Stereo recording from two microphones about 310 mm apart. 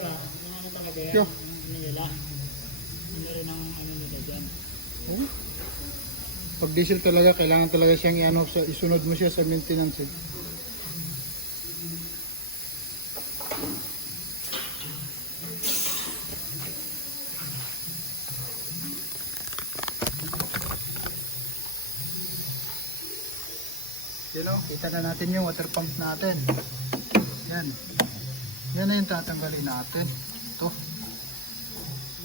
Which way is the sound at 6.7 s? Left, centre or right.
Right.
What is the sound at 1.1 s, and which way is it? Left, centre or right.
Speech, right.